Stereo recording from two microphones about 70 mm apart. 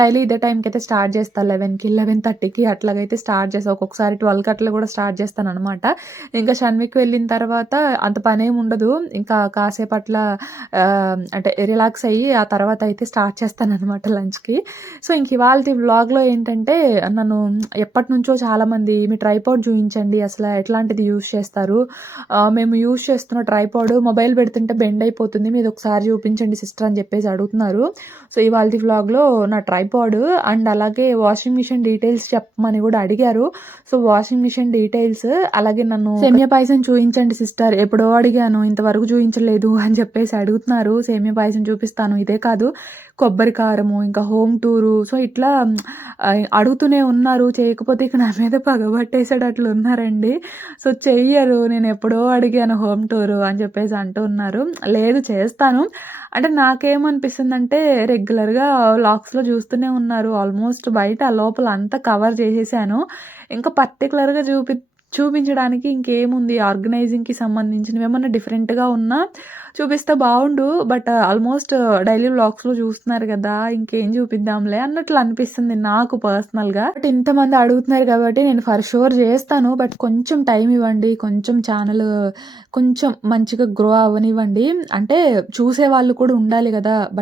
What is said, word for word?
Daily ఇదే టైంకి అయితే స్టార్ట్ చేస్తాను, లెవెన్కి లెవెన్ థర్టీకి అట్లాగైతే స్టార్ట్ చేస్తాను. ఒక్కొక్కసారి ట్వెల్వ్కి అట్లా కూడా స్టార్ట్ చేస్తాను అనమాట. ఇంకా షణ్వికి వెళ్ళిన తర్వాత అంత పని ఏమి ఉండదు, ఇంకా కాసేపు అట్లా అంటే రిలాక్స్ అయ్యి ఆ తర్వాత అయితే స్టార్ట్ చేస్తాను అనమాట లంచ్కి. సో ఇంక ఇవాళ వ్లాగ్లో ఏంటంటే నన్ను ఎప్పటి నుంచో చాలామంది మీ ట్రైపాడ్ చూపించండి, అసలు ఎట్లాంటిది యూజ్ చేస్తారు, మేము యూజ్ చేస్తున్న ట్రైపాడ్ మొబైల్ పెడుతుంటే బెండ్ అయిపోతుంది, మీరు ఒకసారి చూపించండి సిస్టర్ అని చెప్పేసి అడుగుతున్నారు. సో ఇవాళ వ్లాగ్లో నా ట్రైపాడ్ అండ్ అలాగే వాషింగ్ మిషన్ డీటెయిల్స్ చెప్పమని కూడా అడిగారు. సో వాషింగ్ మిషన్ డీటెయిల్స్ అలాగే నన్ను సేమియా పాయసం చూపించండి సిస్టర్, ఎప్పుడో అడిగాను ఇంతవరకు చూపించలేదు అని చెప్పేసి అడుగుతున్నారు. సేమియా పాయసం చూపిస్తాను, ఇదే కాదు కొబ్బరి కారము, ఇంకా హోమ్ టూరు, సో ఇట్లా అడుగుతూనే ఉన్నారు. చేయకపోతే ఇక నా మీద పగబట్టేసాడు అట్లా ఉన్నారండి. సో చెయ్యరు, నేను ఎప్పుడో అడిగాను హోమ్ టూరు అని చెప్పేసి అంటూ ఉన్నారు. లేదు చేస్తాను అంటే నాకేమనిపిస్తుందంటే రెగ్యులర్గా వ్లాగ్స్లో చూస్తూనే ఉన్నారు, ఆల్మోస్ట్ బయట లోపల అంతా కవర్ చేసేసాను, ఇంకా పర్టికులర్గా చూపి చూపించడానికి ఇంకేముంది, ఆర్గనైజింగ్కి సంబంధించినవి ఏమన్నా డిఫరెంట్గా ఉన్నా చూపిస్తే బాగుండు, బట్ ఆల్మోస్ట్ డైలీ వ్లాగ్స్లో చూస్తున్నారు కదా ఇంకేం చూపిద్దాంలే అన్నట్లు అనిపిస్తుంది నాకు పర్సనల్గా. బట్ ఇంతమంది అడుగుతున్నారు కాబట్టి నేను ఫర్ షూర్ చేస్తాను, బట్ కొంచెం టైం ఇవ్వండి, కొంచెం ఛానల్ కొంచెం మంచిగా గ్రో అవ్వనివ్వండి, అంటే చూసే వాళ్ళు కూడా ఉండాలి కదా. బట్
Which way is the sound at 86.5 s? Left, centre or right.
Right.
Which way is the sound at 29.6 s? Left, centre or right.
Right.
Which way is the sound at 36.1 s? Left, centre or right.
Right.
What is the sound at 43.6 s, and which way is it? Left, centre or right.
A woman's voice, right.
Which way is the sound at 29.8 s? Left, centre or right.
Right.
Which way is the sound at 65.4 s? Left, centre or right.
Right.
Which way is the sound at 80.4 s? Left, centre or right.
Right.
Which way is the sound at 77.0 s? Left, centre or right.
Right.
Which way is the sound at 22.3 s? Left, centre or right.
Right.